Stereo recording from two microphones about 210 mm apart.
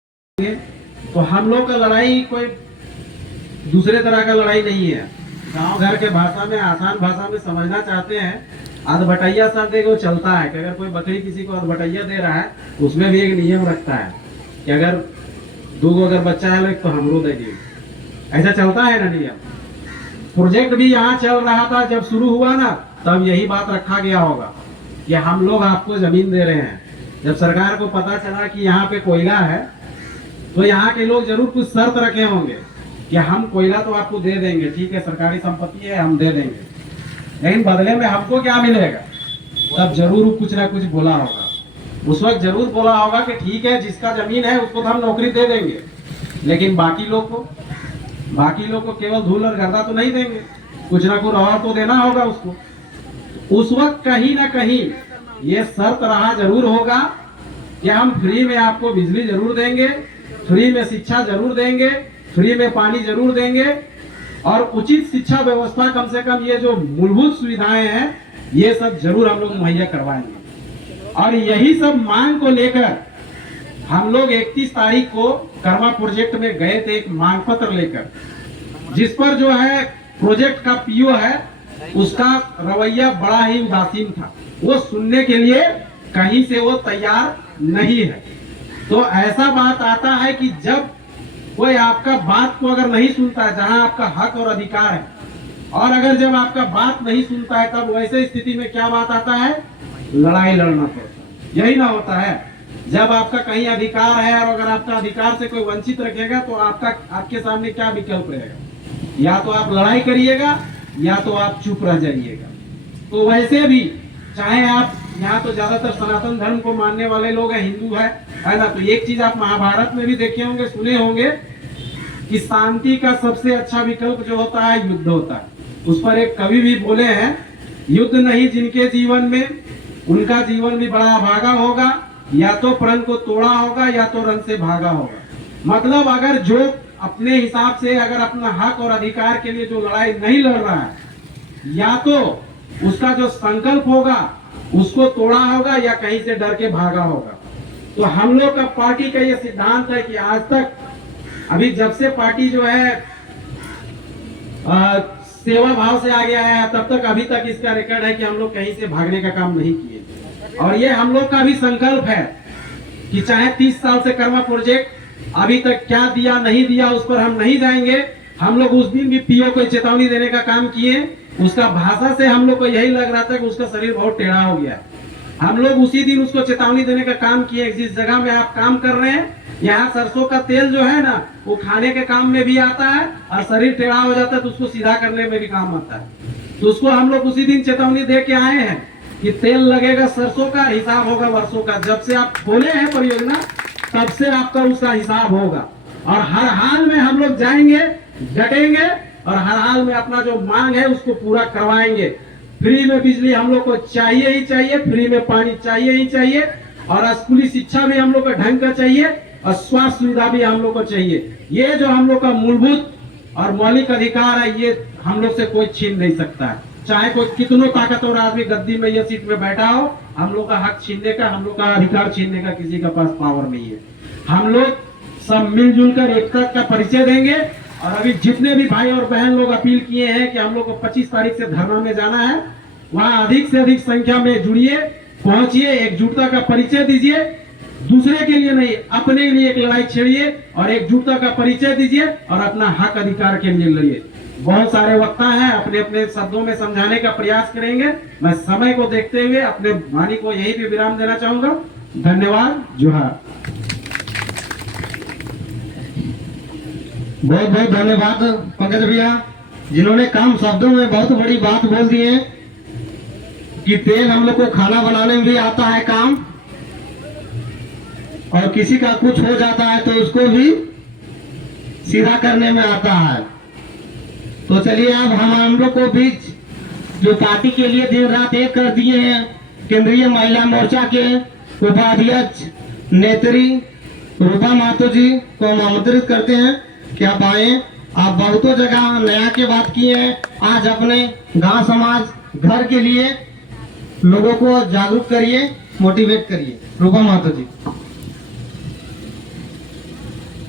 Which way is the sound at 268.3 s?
45° left (ahead or behind).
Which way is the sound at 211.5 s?
45° left (ahead or behind).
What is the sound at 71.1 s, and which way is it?
Speech, 35° left (ahead or behind).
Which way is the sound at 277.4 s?
45° left (ahead or behind).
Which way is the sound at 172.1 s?
45° left (ahead or behind).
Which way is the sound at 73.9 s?
35° left (ahead or behind).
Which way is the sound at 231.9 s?
45° left (ahead or behind).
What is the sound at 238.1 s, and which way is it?
Speech, 45° left (ahead or behind).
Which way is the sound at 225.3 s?
45° left (ahead or behind).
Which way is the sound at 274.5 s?
45° left (ahead or behind).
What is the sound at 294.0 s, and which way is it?
A man's voice, 15° left (ahead or behind).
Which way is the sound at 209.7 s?
45° left (ahead or behind).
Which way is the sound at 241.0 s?
45° left (ahead or behind).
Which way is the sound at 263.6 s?
50° left (ahead or behind).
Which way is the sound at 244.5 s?
45° left (ahead or behind).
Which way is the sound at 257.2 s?
45° left (ahead or behind).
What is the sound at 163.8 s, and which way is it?
A man's voice, 45° left (ahead or behind).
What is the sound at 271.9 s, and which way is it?
A man's voice, 45° left (ahead or behind).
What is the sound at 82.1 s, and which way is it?
A man's voice, 45° left (ahead or behind).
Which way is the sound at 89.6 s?
45° left (ahead or behind).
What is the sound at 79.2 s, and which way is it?
A man's voice, 45° left (ahead or behind).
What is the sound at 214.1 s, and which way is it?
Speech, 45° left (ahead or behind).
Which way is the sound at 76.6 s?
40° left (ahead or behind).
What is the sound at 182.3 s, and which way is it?
A man's voice, 45° left (ahead or behind).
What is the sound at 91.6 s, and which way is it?
Speech, 15° left (ahead or behind).